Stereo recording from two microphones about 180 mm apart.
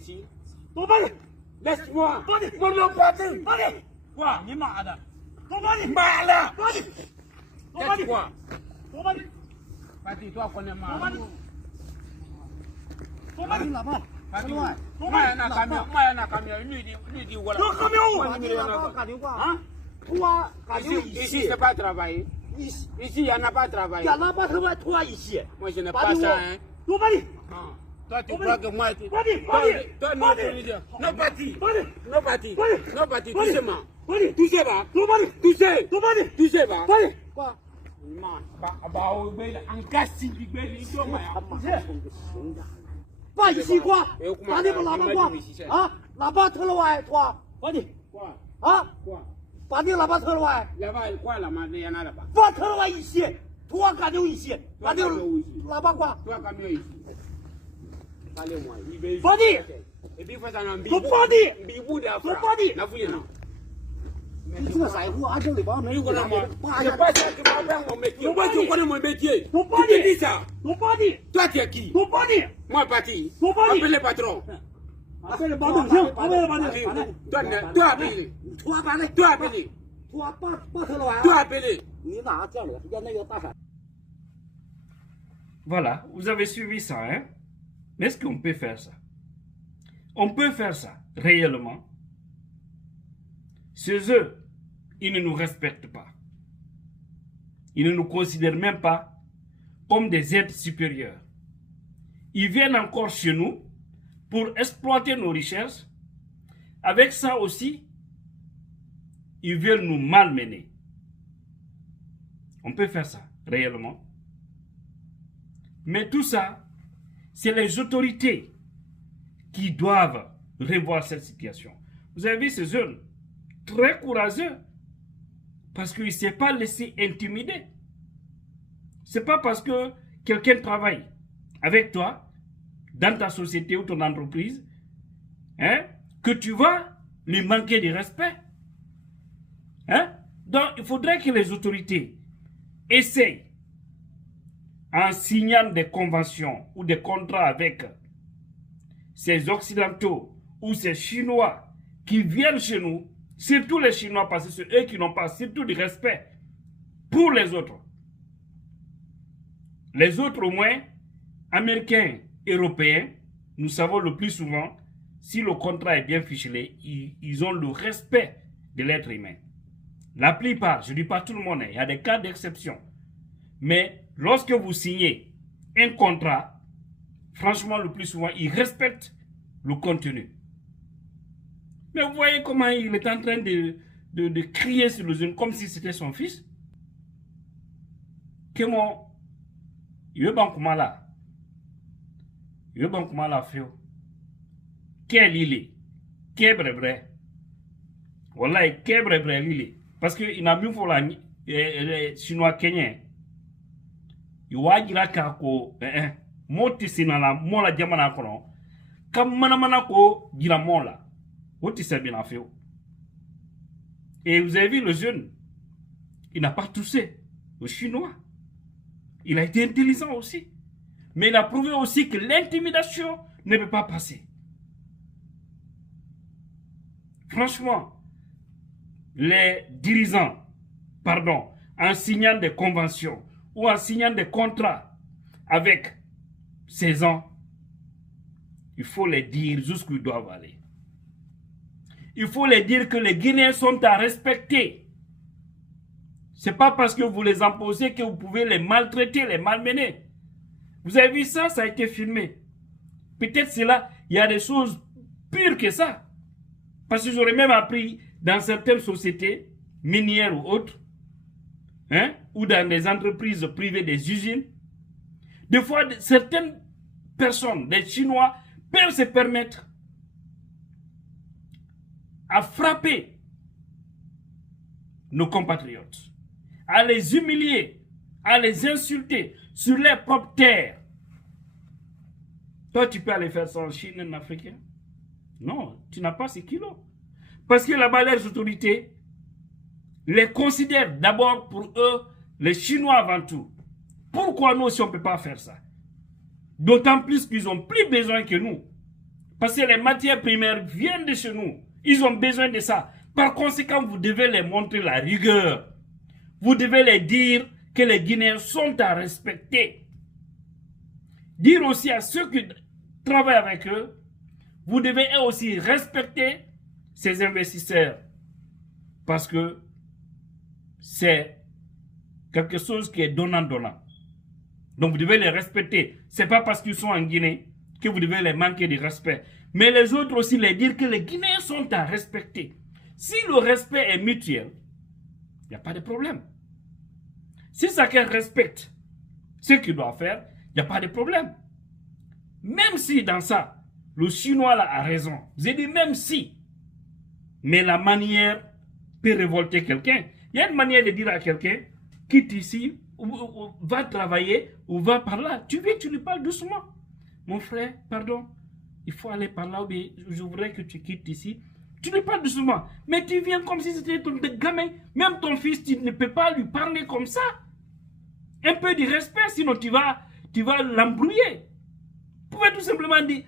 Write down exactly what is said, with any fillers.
多帮你 laisse-moi， 我没有法子，帮你，哇，你妈的，多帮你，妈了，帮你，多帮你，多帮你，把地多混点嘛，多帮你，多帮你，老婆，把地，买那干苗，买那干苗，女的女的我了，有干苗我，你那个干苗啊，我干苗一起是pas travailler， ici ici y en a pas travailler， y en a pas travailler toi ici， moi je n'ai pas ça， 多帮你，啊。 Toi, tu crois que moi, tu... Toi, toi, non, non, parti. Non, parti. Non, parti, doucement. Touchez pas. Touchez. Touchez pas. Quoi? Man, bah, bah, en casse, il pas ici, quoi? Attendez, pour là-bas, quoi? Hein? Là-bas, très loin, toi. Quoi? Hein? Quoi? Attendez, là-bas, très loin. Là-bas, quoi, là-bas, il y en a là-bas. Pas très loin ici. Toi, camion ici. Attendez, là-bas, quoi? Toi, camion ici. Allez-moi, Badi! Et puis, il faut un bibou. Bibou de la France. Badi! La foulée, non. Tu vois ça, vous, argent les bas, mais vous connaissez moi. C'est pas ça qui va faire mon métier. Moi, tu connais mon métier. Tu te dis ça. Toi, tu es qui? Moi, parti. Appelle le patron. Appelle le patron. Appelle le patron. Toi, appelez. Toi, appelez. Toi, appelez. Toi, pas trop loin. Toi, appelez. Voilà, vous avez suivi ça, hein? Mais est-ce qu'on peut faire ça? On peut faire ça, réellement. Chez eux, ils ne nous respectent pas. Ils ne nous considèrent même pas comme des êtres supérieurs. Ils viennent encore chez nous pour exploiter nos richesses. Avec ça aussi, ils veulent nous malmener. On peut faire ça, réellement. Mais tout ça, c'est les autorités qui doivent revoir cette situation. Vous avez vu ces jeunes très courageux parce qu'ils ne s'est pas laissé intimider. Ce n'est pas parce que quelqu'un travaille avec toi dans ta société ou ton entreprise hein, que tu vas lui manquer de respect. Hein? Donc, il faudrait que les autorités essayent en signant des conventions ou des contrats avec ces Occidentaux ou ces Chinois qui viennent chez nous, surtout les Chinois, parce que c'est eux qui n'ont pas surtout du respect pour les autres. Les autres, au moins, Américains, Européens, nous savons le plus souvent, si le contrat est bien ficelé, ils, ils ont le respect de l'être humain. La plupart, je ne dis pas tout le monde, il y a des cas d'exception. Mais lorsque vous signez un contrat, franchement, le plus souvent, ils respectent le contenu. Mais vous voyez comment il est en train de, de, de crier sur le jeune comme si c'était son fils. Comment il veut pas comment là. Il veut pas comment là, frère. Quel il est. Quel vrai. Wallahi kebre bre lili parce que ina min fo la chinois kenyen iwajira ka ko eh moti sinala mola jamana kono kam mana mana ko jira mola oti sabina feo. Et vous avez vu le jeune, il n'a pas touché au chinois. Il a été intelligent aussi. Mais il a prouvé aussi que l'intimidation ne peut pas passer. Franchement, les dirigeants, pardon, en signant des conventions ou en signant des contrats avec ces gens, il faut les dire jusqu'où ils doivent aller. Il faut les dire que les Guinéens sont à respecter. Ce n'est pas parce que vous les imposez que vous pouvez les maltraiter, les malmener. Vous avez vu ça, ça a été filmé. Peut-être c'est là, il y a des choses pires que ça. Parce que j'aurais même appris dans certaines sociétés, minières ou autres, hein, ou dans des entreprises privées, des usines, des fois, certaines personnes, des Chinois, peuvent se permettre à frapper nos compatriotes, à les humilier, à les insulter sur leur propre terre. Toi, tu peux aller faire ça en Chine, en Afrique? Non, tu n'as pas ces kilos. Parce que là-bas, les autorités les considèrent d'abord pour eux, les Chinois avant tout. Pourquoi nous, si on ne peut pas faire ça? D'autant plus qu'ils ont plus besoin que nous. Parce que les matières primaires viennent de chez nous. Ils ont besoin de ça. Par conséquent, vous devez les montrer la rigueur. Vous devez les dire que les Guinéens sont à respecter. Dire aussi à ceux qui travaillent avec eux, vous devez aussi respecter ces investisseurs. Parce que c'est quelque chose qui est donnant-donnant. Donc vous devez les respecter. Ce n'est pas parce qu'ils sont en Guinée que vous devez les manquer de respect. Mais les autres aussi les dire que les Guinéens sont à respecter. Si le respect est mutuel, il n'y a pas de problème. Si chacun respecte ce qu'il doit faire, il n'y a pas de problème. Même si dans ça, le Chinois là a raison. J'ai dit même si. Mais la manière peut révolter quelqu'un. Il y a une manière de dire à quelqu'un, quitte ici, ou, ou, ou va travailler, ou va par là. Tu viens, tu lui parles doucement. Mon frère, pardon, il faut aller par là, mais je voudrais que tu quittes ici. Tu lui parles doucement. Mais tu viens comme si c'était ton gamin. Même ton fils, tu ne peux pas lui parler comme ça. Un peu de respect, sinon tu vas, tu vas l'embrouiller. Vous pouvez tout simplement dire,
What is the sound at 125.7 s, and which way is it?
Speech, 5° left (ahead or behind).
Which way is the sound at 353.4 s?
5° left (ahead or behind).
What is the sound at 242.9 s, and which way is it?
A man's voice, 10° left (ahead or behind).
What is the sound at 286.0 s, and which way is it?
A man's voice, 5° left (ahead or behind).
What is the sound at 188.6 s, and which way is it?
Speech, 30° left (ahead or behind).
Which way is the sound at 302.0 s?
5° left (ahead or behind).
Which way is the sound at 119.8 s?
5° left (ahead or behind).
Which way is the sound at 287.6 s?
5° left (ahead or behind).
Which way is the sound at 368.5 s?
5° left (ahead or behind).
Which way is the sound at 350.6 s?
5° left (ahead or behind).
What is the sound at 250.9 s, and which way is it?
A man's voice, 10° left (ahead or behind).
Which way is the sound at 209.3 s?
10° left (ahead or behind).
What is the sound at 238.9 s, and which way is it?
A man's voice, 5° left (ahead or behind).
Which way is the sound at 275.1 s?
5° left (ahead or behind).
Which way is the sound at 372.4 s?
5° left (ahead or behind).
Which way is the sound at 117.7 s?
10° left (ahead or behind).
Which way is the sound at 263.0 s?
5° left (ahead or behind).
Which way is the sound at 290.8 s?
10° left (ahead or behind).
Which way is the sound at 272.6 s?
5° left (ahead or behind).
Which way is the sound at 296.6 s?
10° left (ahead or behind).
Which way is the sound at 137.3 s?
10° left (ahead or behind).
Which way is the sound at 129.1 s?
5° left (ahead or behind).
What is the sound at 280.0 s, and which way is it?
Speech, 5° left (ahead or behind).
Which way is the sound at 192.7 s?
10° left (ahead or behind).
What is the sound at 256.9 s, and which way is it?
Speech, 10° left (ahead or behind).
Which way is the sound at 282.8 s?
5° left (ahead or behind).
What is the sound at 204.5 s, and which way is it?
A man's voice, 10° left (ahead or behind).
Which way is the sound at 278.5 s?
10° left (ahead or behind).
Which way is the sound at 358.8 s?
10° left (ahead or behind).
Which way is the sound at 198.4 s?
5° left (ahead or behind).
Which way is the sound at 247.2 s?
10° left (ahead or behind).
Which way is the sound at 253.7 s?
5° left (ahead or behind).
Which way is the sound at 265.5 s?
10° left (ahead or behind).